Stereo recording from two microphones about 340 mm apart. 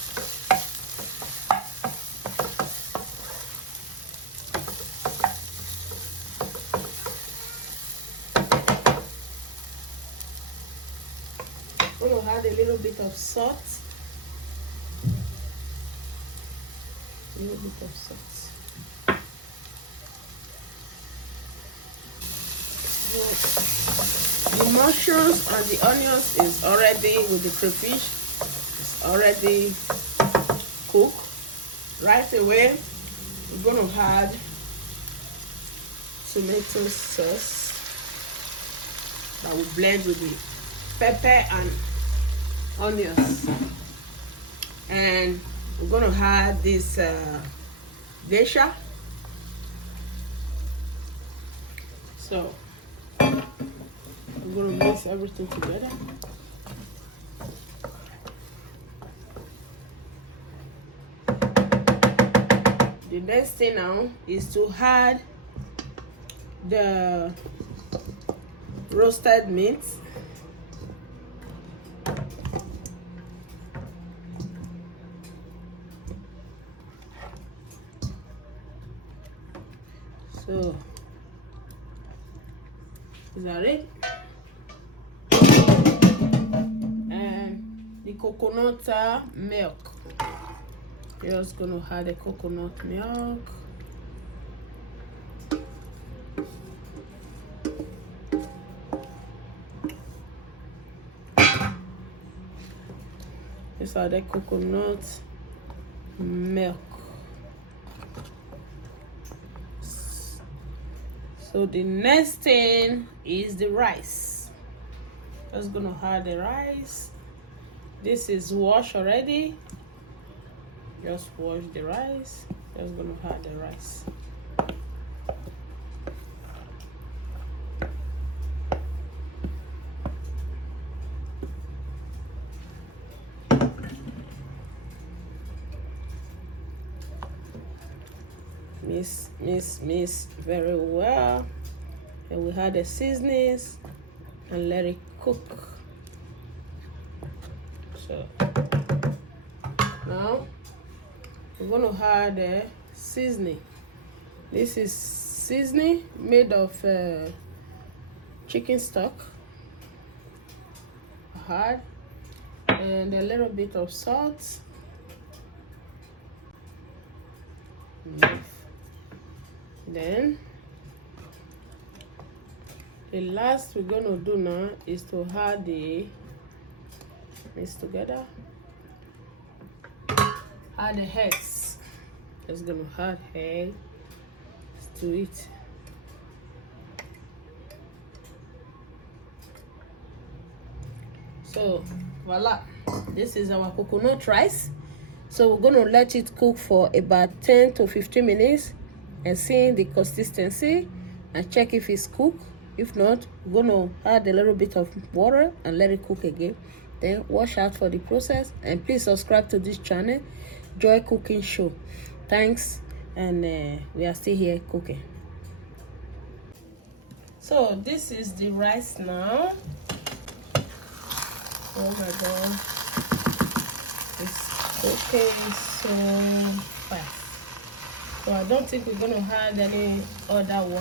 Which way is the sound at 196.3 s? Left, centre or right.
Right.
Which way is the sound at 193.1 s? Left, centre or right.
Right.